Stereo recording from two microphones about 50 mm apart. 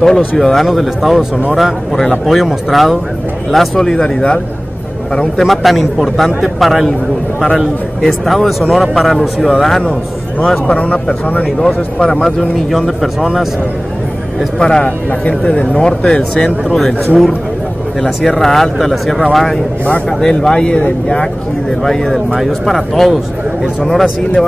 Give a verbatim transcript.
todos los ciudadanos del estado de Sonora por el apoyo mostrado, la solidaridad para un tema tan importante para el, para el estado de Sonora, para los ciudadanos. No es para una persona ni dos, es para más de un millón de personas. Es para la gente del norte, del centro, del sur, de la Sierra Alta, de la Sierra Baja, del Valle del Yaqui, del Valle del Mayo. Es para todos. El Sonora sí le va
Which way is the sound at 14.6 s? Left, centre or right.
Centre.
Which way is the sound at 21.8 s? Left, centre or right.
Centre.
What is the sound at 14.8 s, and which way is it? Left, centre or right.
Speech, left.